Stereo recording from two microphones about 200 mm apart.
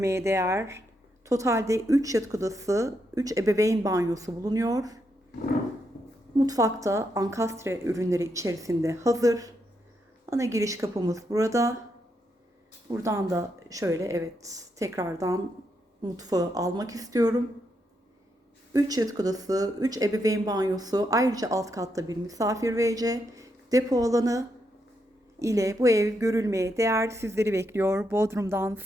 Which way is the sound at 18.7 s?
20° right (ahead or behind).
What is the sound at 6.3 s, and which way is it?
A woman's voice, 20° right (ahead or behind).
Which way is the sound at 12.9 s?
15° right (ahead or behind).